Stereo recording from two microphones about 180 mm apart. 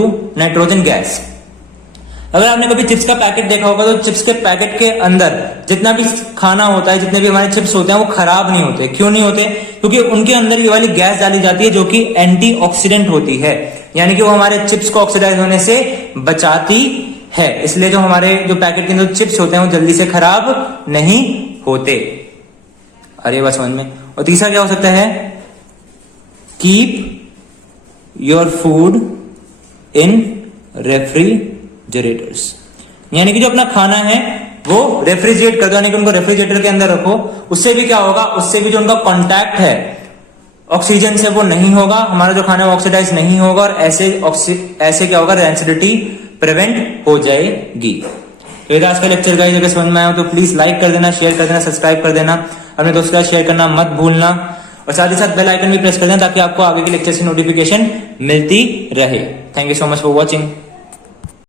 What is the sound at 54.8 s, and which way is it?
A man's voice, 20° right (ahead or behind).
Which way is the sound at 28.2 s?
35° right (ahead or behind).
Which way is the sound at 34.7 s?
20° right (ahead or behind).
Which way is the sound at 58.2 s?
40° right (ahead or behind).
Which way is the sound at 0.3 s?
25° right (ahead or behind).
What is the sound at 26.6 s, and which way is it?
A man's voice, 25° right (ahead or behind).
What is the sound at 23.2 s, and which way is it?
A man's voice, 20° right (ahead or behind).